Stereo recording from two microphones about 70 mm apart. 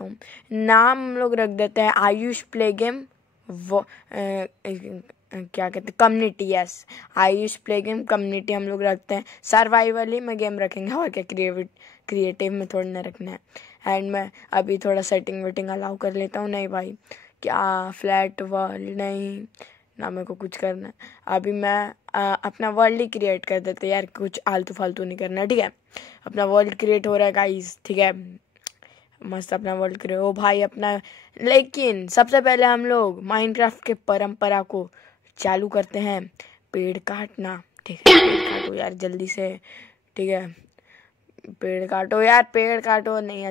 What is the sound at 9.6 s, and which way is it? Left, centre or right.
A woman's voice, left.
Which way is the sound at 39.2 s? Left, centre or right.
Left.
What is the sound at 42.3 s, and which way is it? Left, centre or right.
A woman's voice, left.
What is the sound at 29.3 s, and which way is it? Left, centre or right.
A woman's voice, left.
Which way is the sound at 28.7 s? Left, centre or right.
Left.